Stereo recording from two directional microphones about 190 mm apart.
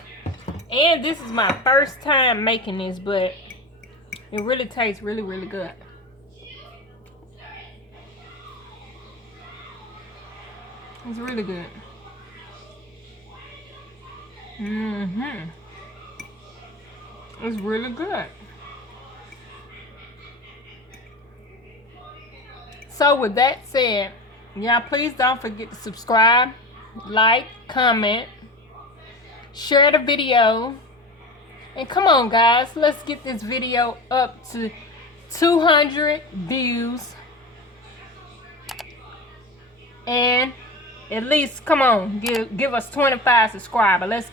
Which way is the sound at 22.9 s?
15° left (ahead or behind).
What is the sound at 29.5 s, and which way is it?
A woman's voice, 20° left (ahead or behind).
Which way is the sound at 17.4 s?
15° left (ahead or behind).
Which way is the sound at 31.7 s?
25° left (ahead or behind).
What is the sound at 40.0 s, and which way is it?
Speech, 20° left (ahead or behind).